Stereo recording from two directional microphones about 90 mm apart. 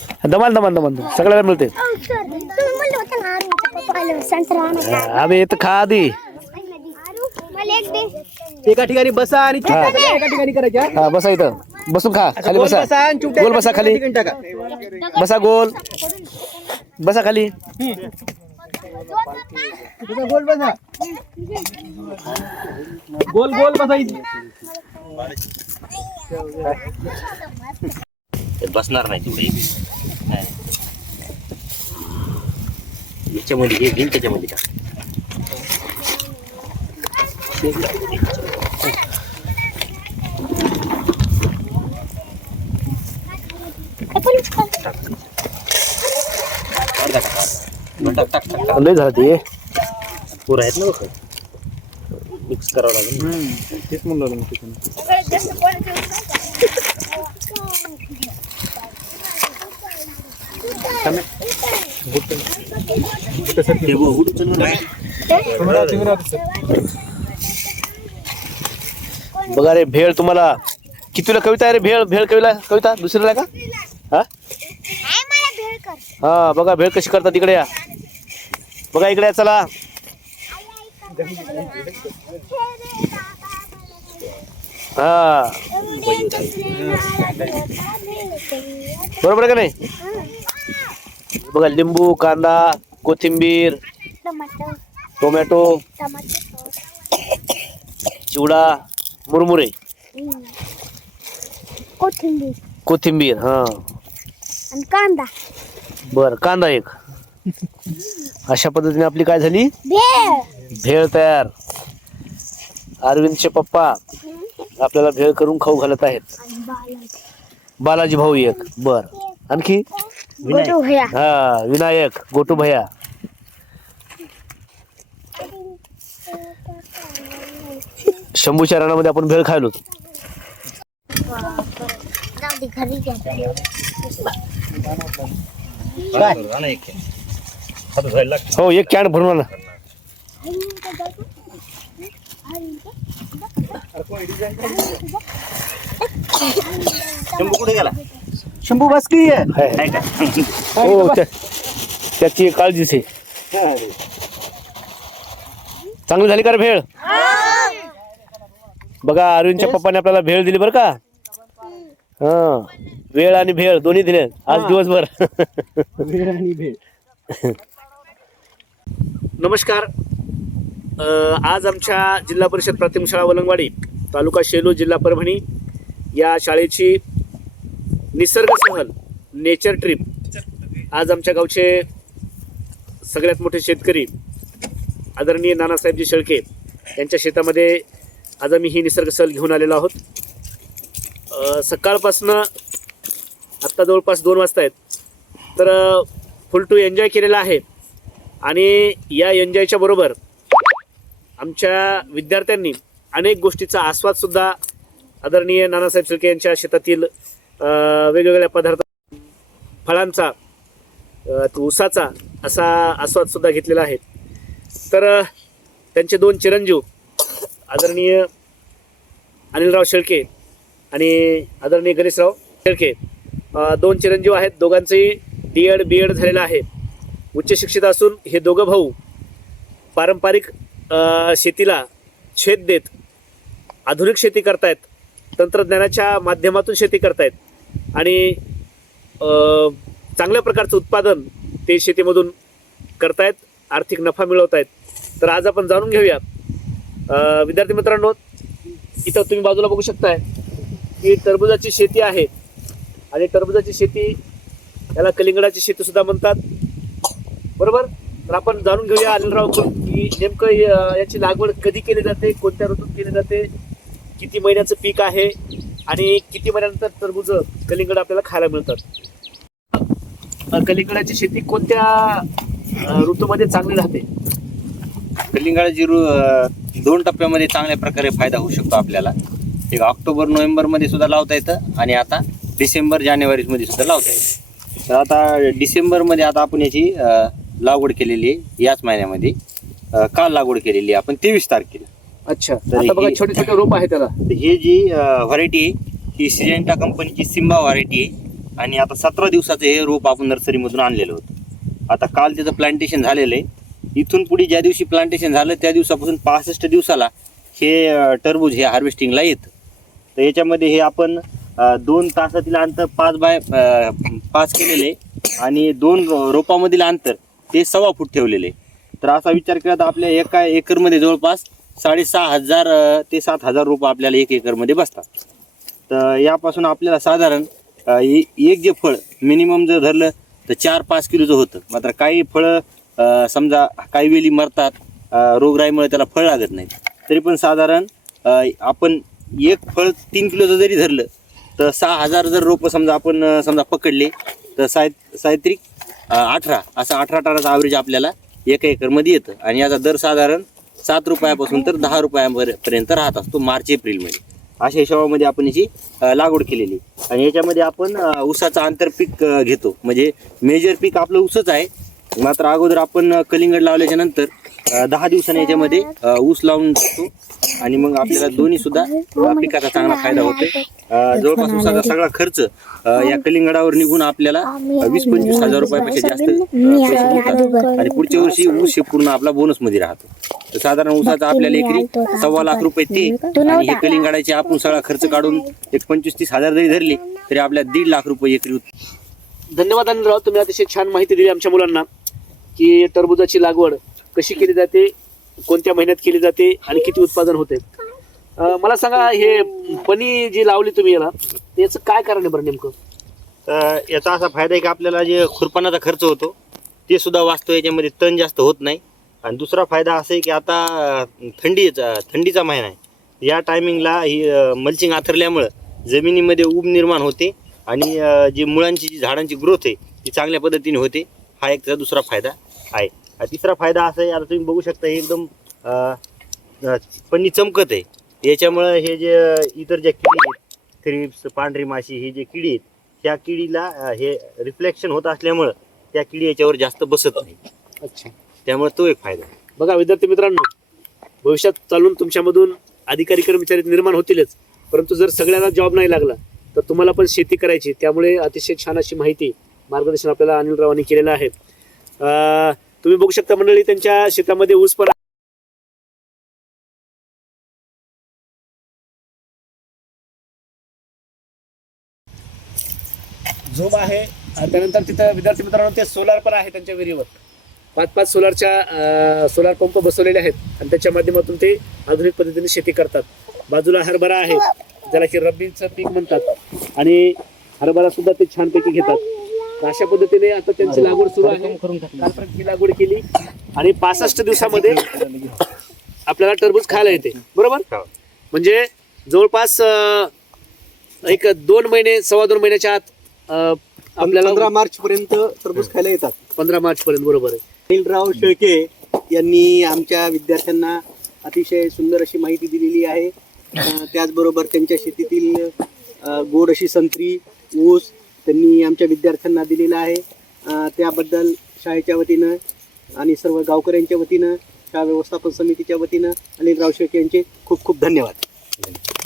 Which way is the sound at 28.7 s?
90° right.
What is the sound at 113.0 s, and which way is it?
Speech, 15° right (ahead or behind).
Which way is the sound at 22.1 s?
15° left (ahead or behind).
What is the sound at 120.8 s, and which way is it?
Speech, 5° right (ahead or behind).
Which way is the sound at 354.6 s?
20° right (ahead or behind).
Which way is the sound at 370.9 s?
10° right (ahead or behind).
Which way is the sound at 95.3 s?
Centre (ahead or behind).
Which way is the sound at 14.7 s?
80° left.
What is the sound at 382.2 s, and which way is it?
Speech, 15° right (ahead or behind).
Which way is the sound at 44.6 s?
40° right (ahead or behind).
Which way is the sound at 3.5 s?
10° left (ahead or behind).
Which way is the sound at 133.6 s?
Centre (ahead or behind).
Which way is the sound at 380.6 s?
15° right (ahead or behind).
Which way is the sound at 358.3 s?
30° right (ahead or behind).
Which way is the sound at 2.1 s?
Centre (ahead or behind).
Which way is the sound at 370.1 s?
50° left (ahead or behind).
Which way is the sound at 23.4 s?
10° right (ahead or behind).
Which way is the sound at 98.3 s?
5° right (ahead or behind).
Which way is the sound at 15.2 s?
30° left (ahead or behind).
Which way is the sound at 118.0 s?
15° right (ahead or behind).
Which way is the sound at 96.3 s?
40° left (ahead or behind).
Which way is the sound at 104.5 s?
45° right (ahead or behind).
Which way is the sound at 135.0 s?
15° left (ahead or behind).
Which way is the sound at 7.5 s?
80° right.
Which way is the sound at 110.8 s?
10° right (ahead or behind).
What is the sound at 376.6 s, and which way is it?
Speech, 55° left (ahead or behind).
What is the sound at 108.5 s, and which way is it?
Speech, 10° right (ahead or behind).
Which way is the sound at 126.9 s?
15° right (ahead or behind).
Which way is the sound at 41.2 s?
15° right (ahead or behind).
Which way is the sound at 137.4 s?
90° right.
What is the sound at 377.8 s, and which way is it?
Speech, 15° right (ahead or behind).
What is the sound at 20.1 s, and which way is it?
Speech, 35° left (ahead or behind).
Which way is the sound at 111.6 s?
25° right (ahead or behind).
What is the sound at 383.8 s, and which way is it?
Speech, 20° right (ahead or behind).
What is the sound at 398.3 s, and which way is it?
A man's voice, 10° left (ahead or behind).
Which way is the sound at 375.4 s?
20° right (ahead or behind).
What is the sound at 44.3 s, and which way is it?
Speech, 30° right (ahead or behind).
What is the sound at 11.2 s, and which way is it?
Speech, 30° left (ahead or behind).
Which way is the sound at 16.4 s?
45° left (ahead or behind).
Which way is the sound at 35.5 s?
30° right (ahead or behind).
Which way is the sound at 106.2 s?
Centre (ahead or behind).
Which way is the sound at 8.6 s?
5° left (ahead or behind).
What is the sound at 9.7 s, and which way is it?
A child's voice, 30° left (ahead or behind).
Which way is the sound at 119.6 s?
20° right (ahead or behind).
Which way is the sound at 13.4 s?
35° left (ahead or behind).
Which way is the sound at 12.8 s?
5° left (ahead or behind).